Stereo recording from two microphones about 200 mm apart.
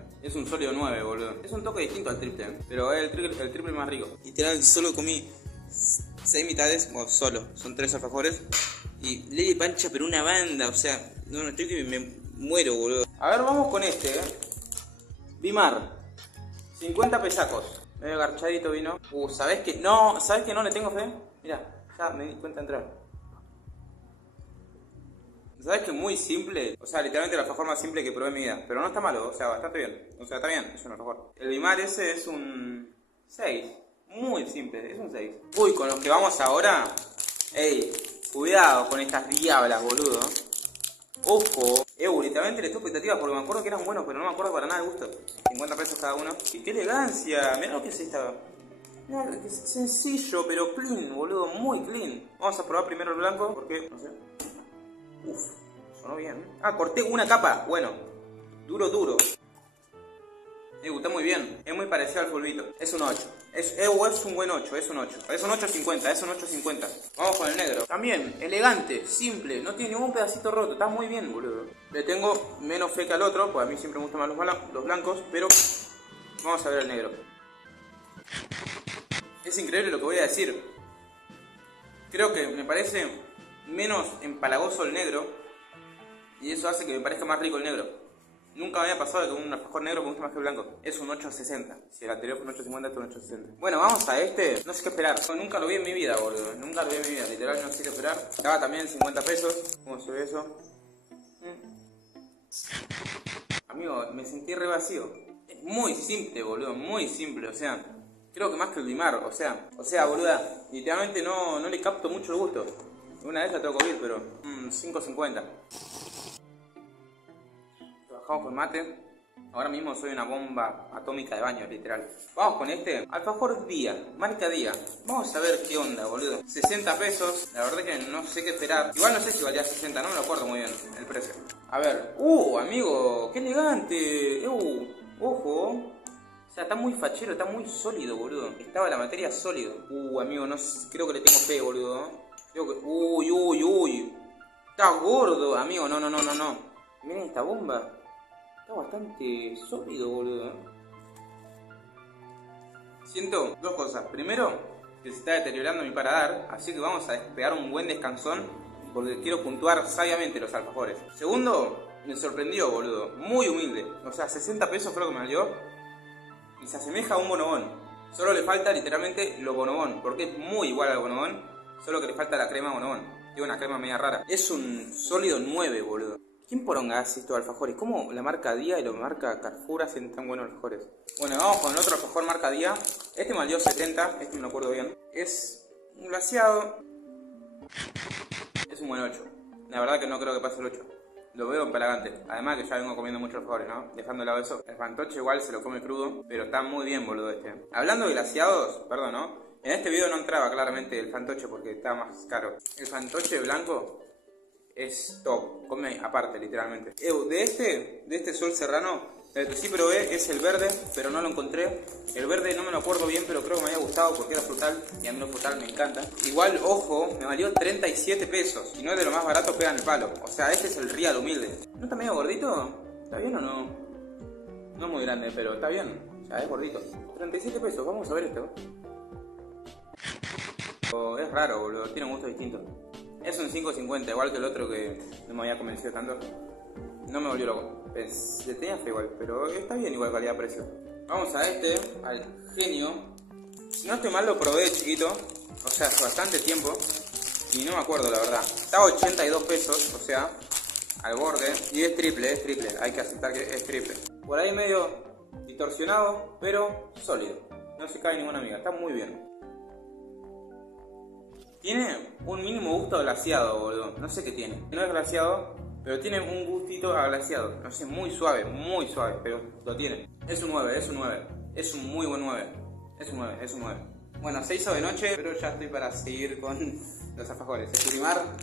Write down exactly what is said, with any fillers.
Es un sólido nueve, boludo. Es un toque distinto al triple, ¿eh? Pero es el triple, el triple más rico. Literal, solo comí seis mitades, o solo, son tres alfajores. Y Lady Pancha, pero una banda, o sea, no, no estoy que me, me muero, boludo. A ver, vamos con este, ¿eh? Bimar, cincuenta pesacos. Medio garchadito vino. Uh, ¿sabés que no? ¿Sabés que no le tengo fe? Mirá, ya me di cuenta de entrar. ¿Sabés que muy simple? O sea, literalmente el alfajor más simple que probé en mi vida. Pero no está malo, o sea, bastante bien. O sea, está bien, es un alfajor. El Bimar ese es un seis. Muy simple, es un seis. Uy, con los que vamos ahora. Ey, cuidado con estas diablas, boludo. Ojo. Eh, literalmente le tengo expectativas porque me acuerdo que eran buenos, pero no me acuerdo para nada de gusto. cincuenta pesos cada uno. Y qué elegancia. Mirá lo que es esta. Mirá, es sencillo, pero clean, boludo. Muy clean. Vamos a probar primero el blanco porque, no sé. Uf, sonó bien. Ah, corté una capa. Bueno, duro, duro. Me gusta muy bien. Es muy parecido al fulbito. Es un ocho. Es, es, es un buen ocho, es un ocho. Es un ocho cincuenta, es un ocho cincuenta. Vamos con el negro. También, elegante, simple. No tiene ningún pedacito roto. Está muy bien, boludo. Le tengo menos fe que al otro, pues a mí siempre me gustan más los, los blancos. Pero vamos a ver el negro. Es increíble lo que voy a decir. Creo que me parece menos empalagoso el negro. Y eso hace que me parezca más rico el negro. Nunca me había pasado que un alfajor negro me guste más que el blanco. Es un ocho sesenta. Si el anterior fue un ocho cincuenta, este es un ocho sesenta. Bueno, vamos a este. No sé qué esperar. No, nunca lo vi en mi vida, boludo. Nunca lo vi en mi vida. Literal, no sé qué esperar. Estaba también cincuenta pesos. ¿Cómo se ve eso? Amigo, me sentí re vacío. Es muy simple, boludo. Muy simple. O sea, creo que más que el Bimar. O sea, o sea, boluda. Literalmente no, no le capto mucho el gusto. Una vez la tengo que oír, pero mmm, cinco cincuenta. Trabajamos con mate. Ahora mismo soy una bomba atómica de baño, literal. Vamos con este alfajor Día, marca Día. Vamos a ver qué onda, boludo. sesenta pesos. La verdad que no sé qué esperar. Igual no sé si valía sesenta, no me lo acuerdo muy bien el precio. A ver. Uh, amigo, qué elegante. Uh, ojo. O sea, está muy fachero, está muy sólido, boludo. Estaba la materia sólido. Uh, amigo, no sé, creo que le tengo fe, boludo. Creo que... Uy, uy, uy. Está gordo, amigo. No, no, no, no, no. Miren esta bomba. Está bastante sólido, boludo. Siento dos cosas. Primero, que se está deteriorando mi paladar. Así que vamos a pegar un buen descansón. Porque quiero puntuar sabiamente los alfajores. Segundo, me sorprendió, boludo. Muy humilde. O sea, sesenta pesos creo que me salió. Y se asemeja a un bonobón. Solo le falta literalmente lo bonobón. Porque es muy igual al bonobón. Solo que le falta la crema bonobón. Tiene una crema media rara. Es un sólido nueve, boludo. ¿Quién poronga hace estos alfajores? ¿Cómo la marca Día y la marca Carrefour hacen tan buenos alfajores? Bueno, vamos con el otro alfajor marca Día. Este me valió setenta, este me lo acuerdo bien. Es un glaseado. Es un buen ocho. La verdad que no creo que pase el ocho. Lo veo empalagante. Además que ya vengo comiendo muchos alfajores, ¿no? Dejando de lado eso. El fantoche igual se lo come crudo, pero está muy bien, boludo, este. Hablando de glaseados, perdón, ¿no? En este video no entraba claramente el fantoche porque está más caro. El fantoche blanco es top, come aparte literalmente. De este, de este Sol Serrano, el que sí probé es el verde, pero no lo encontré. El verde no me lo acuerdo bien, pero creo que me había gustado porque era frutal y a mí lo frutal me encanta. Igual, ojo, me valió treinta y siete pesos. Si no es de lo más barato, pegan el palo. O sea, este es el real humilde. ¿No está medio gordito? ¿Está bien o no? No muy grande, pero está bien. O sea, es gordito. treinta y siete pesos, vamos a ver esto. Oh, es raro, boludo, tiene un gusto distinto. Es un cinco cincuenta, igual que el otro que no me había convencido tanto. No me volvió loco. Es, le tenía fe igual, pero está bien igual calidad-precio. Vamos a este, al genio. Si no estoy mal lo probé de chiquito. O sea, hace bastante tiempo. Y no me acuerdo la verdad. Está a ochenta y dos pesos, o sea, al borde. Y es triple, es triple. Hay que aceptar que es triple. Por ahí medio distorsionado, pero sólido. No se cae ninguna amiga, está muy bien. Tiene un mínimo gusto a glaseado, boludo. No sé qué tiene. No es glaseado, pero tiene un gustito a glaseado. No sé, muy suave, muy suave, pero lo tiene. Es un nueve, es un nueve. Es un muy buen nueve. Es un nueve, es un nueve. Bueno, se hizo de noche, pero ya estoy para seguir con los alfajores. El Bimar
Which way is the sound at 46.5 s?
Centre (ahead or behind).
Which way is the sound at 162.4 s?
Centre (ahead or behind).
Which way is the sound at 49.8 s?
15° right (ahead or behind).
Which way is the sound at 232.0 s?
10° right (ahead or behind).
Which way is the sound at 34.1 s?
Centre (ahead or behind).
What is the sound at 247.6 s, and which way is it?
A man's voice, centre (ahead or behind).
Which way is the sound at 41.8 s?
10° right (ahead or behind).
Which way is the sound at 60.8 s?
5° right (ahead or behind).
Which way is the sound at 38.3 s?
Centre (ahead or behind).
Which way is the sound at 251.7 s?
5° right (ahead or behind).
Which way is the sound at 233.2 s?
10° right (ahead or behind).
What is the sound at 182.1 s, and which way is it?
Speech, centre (ahead or behind).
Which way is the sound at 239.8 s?
15° right (ahead or behind).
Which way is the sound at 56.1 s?
10° right (ahead or behind).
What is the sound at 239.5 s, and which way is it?
A man's voice, centre (ahead or behind).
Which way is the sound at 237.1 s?
5° right (ahead or behind).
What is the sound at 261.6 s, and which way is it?
A man's voice, 10° right (ahead or behind).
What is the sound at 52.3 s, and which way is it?
Speech, centre (ahead or behind).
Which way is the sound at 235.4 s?
15° right (ahead or behind).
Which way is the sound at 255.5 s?
20° right (ahead or behind).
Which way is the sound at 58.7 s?
5° right (ahead or behind).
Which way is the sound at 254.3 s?
20° right (ahead or behind).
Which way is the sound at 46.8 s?
10° right (ahead or behind).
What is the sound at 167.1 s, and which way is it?
A man's voice, 15° right (ahead or behind).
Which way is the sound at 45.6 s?
10° right (ahead or behind).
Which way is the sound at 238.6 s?
10° right (ahead or behind).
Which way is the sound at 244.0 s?
Centre (ahead or behind).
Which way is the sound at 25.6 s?
5° right (ahead or behind).